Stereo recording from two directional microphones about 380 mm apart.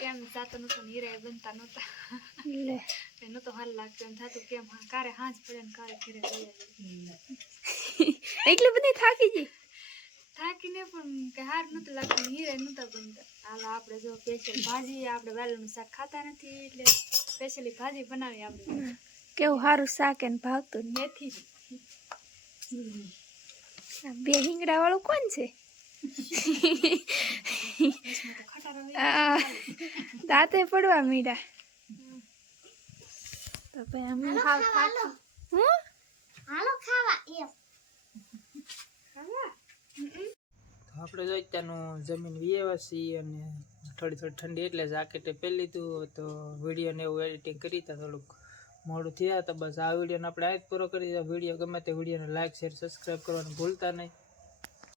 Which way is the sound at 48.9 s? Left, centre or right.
Centre.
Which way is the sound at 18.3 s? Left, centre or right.
Centre.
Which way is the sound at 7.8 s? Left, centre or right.
Right.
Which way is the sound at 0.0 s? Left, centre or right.
Centre.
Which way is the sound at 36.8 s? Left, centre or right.
Centre.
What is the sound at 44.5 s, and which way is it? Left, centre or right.
Speech, centre.